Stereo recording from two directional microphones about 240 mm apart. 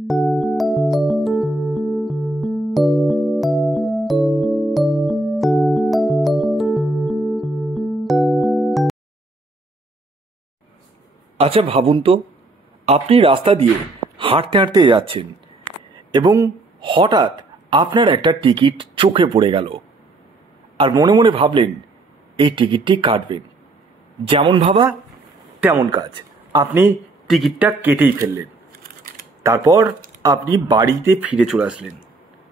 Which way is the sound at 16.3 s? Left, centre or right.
Centre.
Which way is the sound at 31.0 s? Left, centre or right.
Centre.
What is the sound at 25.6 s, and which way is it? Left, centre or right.
Speech, centre.